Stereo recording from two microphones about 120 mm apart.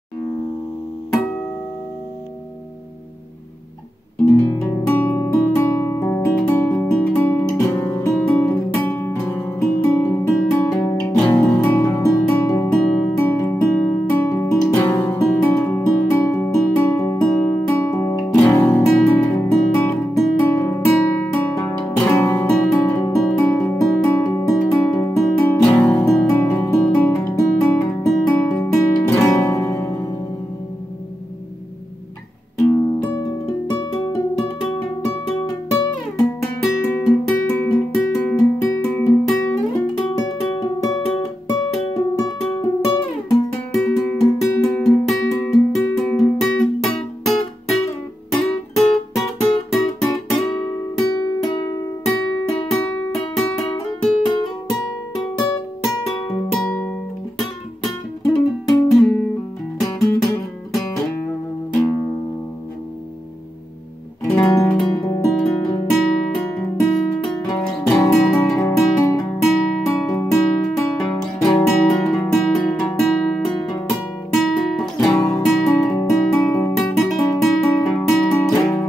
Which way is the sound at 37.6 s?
10° left (ahead or behind).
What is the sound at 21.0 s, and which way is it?
Music, 20° left (ahead or behind).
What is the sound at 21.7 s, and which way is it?
Music, 35° left (ahead or behind).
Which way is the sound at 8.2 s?
15° left (ahead or behind).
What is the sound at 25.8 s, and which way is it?
Music, 25° left (ahead or behind).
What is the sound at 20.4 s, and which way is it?
Guitar, 20° left (ahead or behind).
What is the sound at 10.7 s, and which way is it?
Music, 30° left (ahead or behind).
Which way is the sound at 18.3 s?
30° left (ahead or behind).